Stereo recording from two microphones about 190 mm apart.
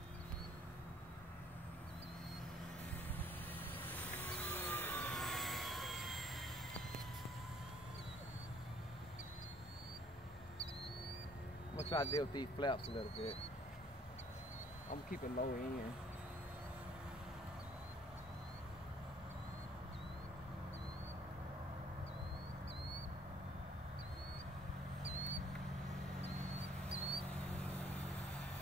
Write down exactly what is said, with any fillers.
I'm gonna try to deal with these flaps a little bit. I'm gonna keep it low in.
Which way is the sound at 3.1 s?
10° left (ahead or behind).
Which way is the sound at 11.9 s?
20° left (ahead or behind).